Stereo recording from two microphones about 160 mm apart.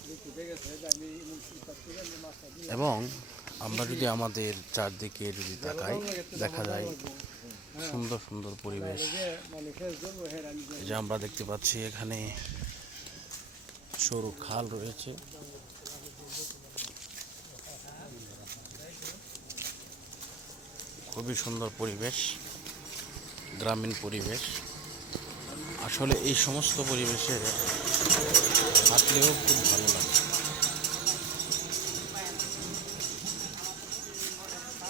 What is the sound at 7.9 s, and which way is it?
Speech, 20° left (ahead or behind).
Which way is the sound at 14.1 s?
40° right (ahead or behind).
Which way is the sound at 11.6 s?
15° right (ahead or behind).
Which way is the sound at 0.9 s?
20° left (ahead or behind).